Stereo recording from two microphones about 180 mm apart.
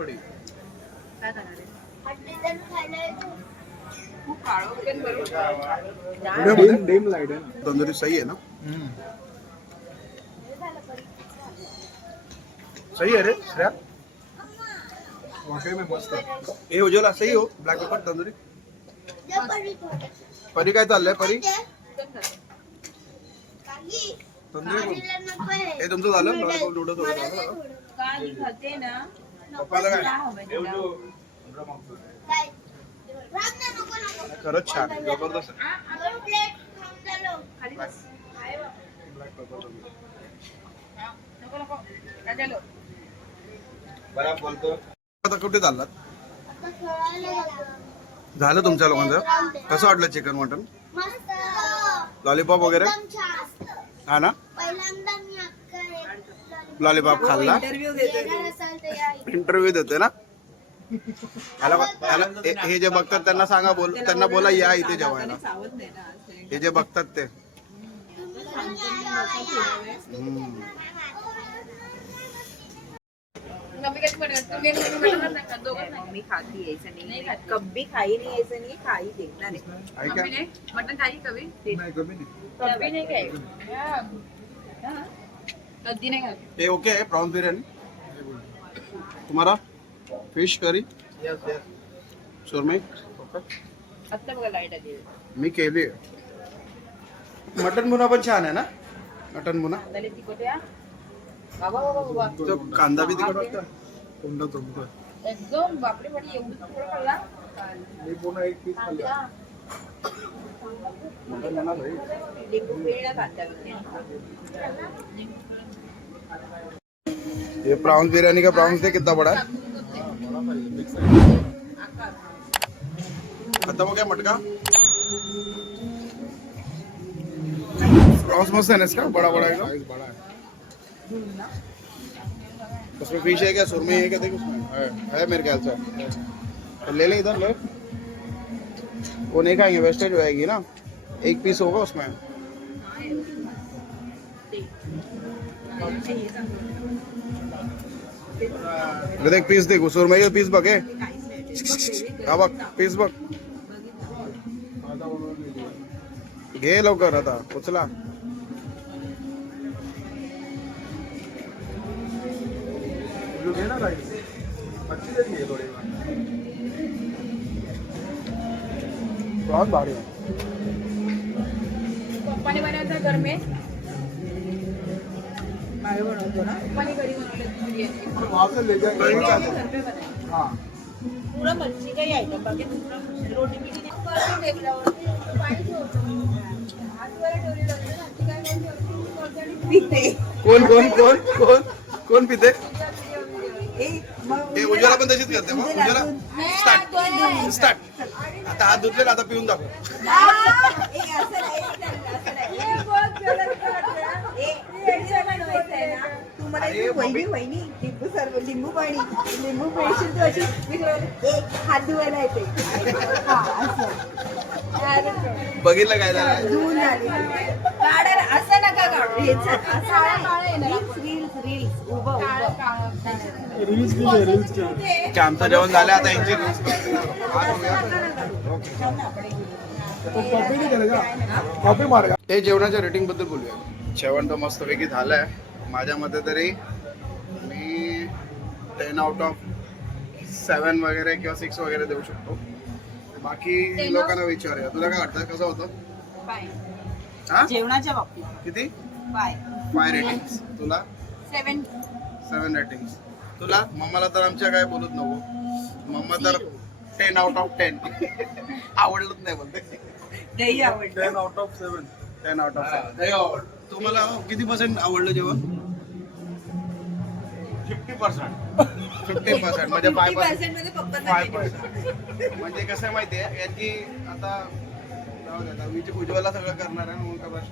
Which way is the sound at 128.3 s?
45° left (ahead or behind).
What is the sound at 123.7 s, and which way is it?
Speech, 30° left (ahead or behind).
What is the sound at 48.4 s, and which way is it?
Speech, 55° left (ahead or behind).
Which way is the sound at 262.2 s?
40° left (ahead or behind).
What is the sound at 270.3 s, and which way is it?
Speech, 65° right (ahead or behind).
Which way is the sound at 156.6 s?
35° left (ahead or behind).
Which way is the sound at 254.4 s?
60° left (ahead or behind).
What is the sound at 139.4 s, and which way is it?
A man's voice, 35° left (ahead or behind).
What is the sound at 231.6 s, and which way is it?
Speech, 35° left (ahead or behind).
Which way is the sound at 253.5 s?
60° left (ahead or behind).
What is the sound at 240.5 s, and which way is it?
A man's voice, centre (ahead or behind).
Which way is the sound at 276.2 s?
20° left (ahead or behind).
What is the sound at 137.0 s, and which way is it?
A man's voice, 40° left (ahead or behind).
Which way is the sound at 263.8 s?
75° left (ahead or behind).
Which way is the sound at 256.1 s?
70° left (ahead or behind).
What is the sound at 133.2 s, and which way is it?
A man's voice, 40° left (ahead or behind).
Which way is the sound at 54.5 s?
15° left (ahead or behind).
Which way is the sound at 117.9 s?
30° left (ahead or behind).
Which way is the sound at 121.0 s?
Centre (ahead or behind).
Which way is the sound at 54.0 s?
30° left (ahead or behind).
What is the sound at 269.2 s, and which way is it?
Speech, 55° left (ahead or behind).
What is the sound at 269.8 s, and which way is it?
A man's voice, 30° left (ahead or behind).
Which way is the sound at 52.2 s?
35° left (ahead or behind).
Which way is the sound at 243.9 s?
65° left (ahead or behind).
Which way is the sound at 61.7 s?
45° left (ahead or behind).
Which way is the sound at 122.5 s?
Centre (ahead or behind).